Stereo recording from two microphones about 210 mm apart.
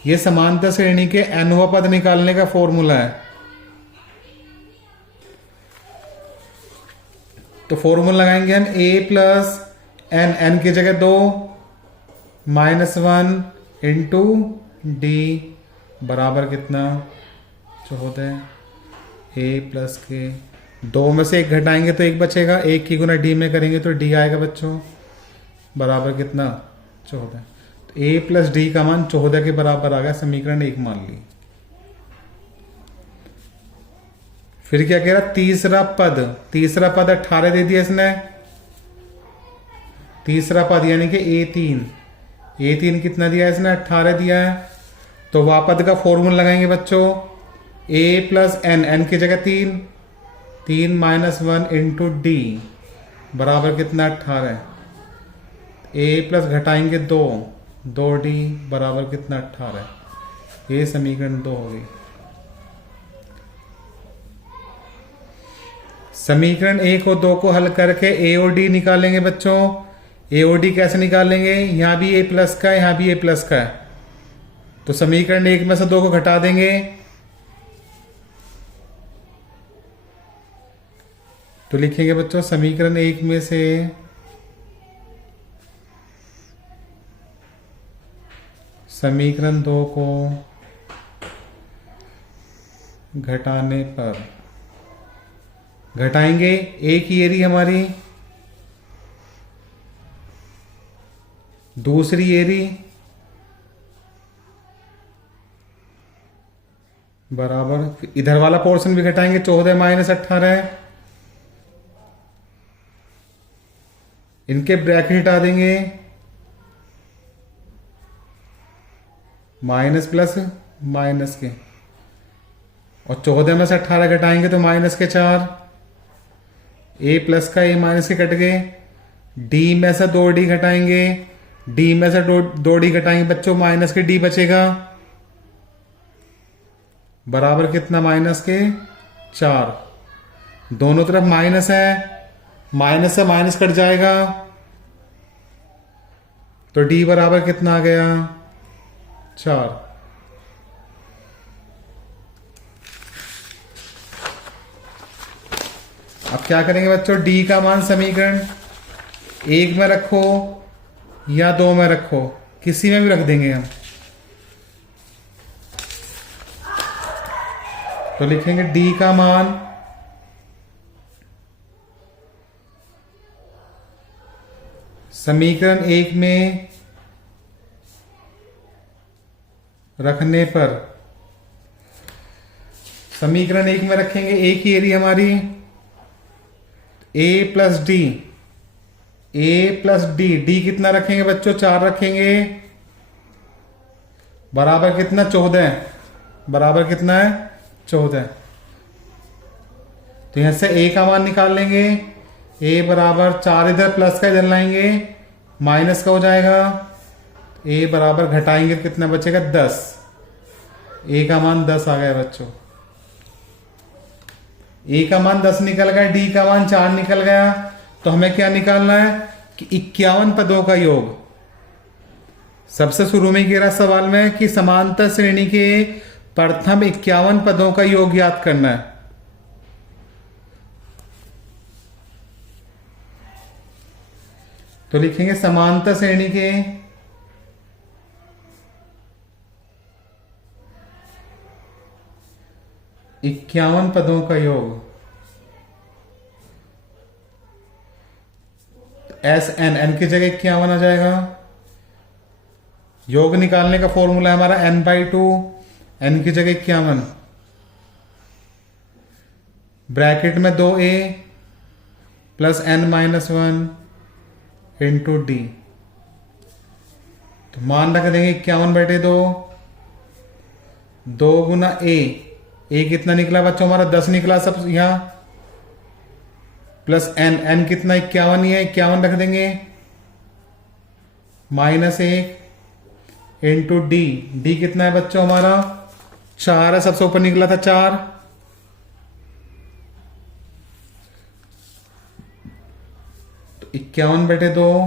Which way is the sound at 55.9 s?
55° left (ahead or behind).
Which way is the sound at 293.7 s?
55° left (ahead or behind).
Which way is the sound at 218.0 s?
60° left (ahead or behind).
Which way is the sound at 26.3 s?
50° left (ahead or behind).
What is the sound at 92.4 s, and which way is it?
Dog, 15° left (ahead or behind).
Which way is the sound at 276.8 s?
55° left (ahead or behind).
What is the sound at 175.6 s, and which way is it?
Speech, 60° left (ahead or behind).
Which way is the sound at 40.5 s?
55° left (ahead or behind).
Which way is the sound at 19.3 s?
50° left (ahead or behind).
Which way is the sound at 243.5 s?
60° left (ahead or behind).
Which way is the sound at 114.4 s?
50° left (ahead or behind).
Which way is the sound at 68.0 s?
50° left (ahead or behind).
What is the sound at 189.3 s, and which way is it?
Speech, 65° left (ahead or behind).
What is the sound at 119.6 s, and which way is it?
A man's voice, 55° left (ahead or behind).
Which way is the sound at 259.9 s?
55° left (ahead or behind).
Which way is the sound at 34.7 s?
50° left (ahead or behind).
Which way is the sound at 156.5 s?
50° left (ahead or behind).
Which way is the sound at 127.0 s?
50° left (ahead or behind).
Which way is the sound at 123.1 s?
50° left (ahead or behind).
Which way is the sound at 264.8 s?
55° left (ahead or behind).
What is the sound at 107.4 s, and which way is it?
Speech, 55° left (ahead or behind).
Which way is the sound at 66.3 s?
55° left (ahead or behind).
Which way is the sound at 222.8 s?
55° left (ahead or behind).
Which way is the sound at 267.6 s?
55° left (ahead or behind).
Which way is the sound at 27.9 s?
55° left (ahead or behind).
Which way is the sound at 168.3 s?
55° left (ahead or behind).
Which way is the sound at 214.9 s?
55° left (ahead or behind).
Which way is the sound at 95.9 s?
50° left (ahead or behind).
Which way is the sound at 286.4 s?
50° left (ahead or behind).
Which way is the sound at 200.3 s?
60° left (ahead or behind).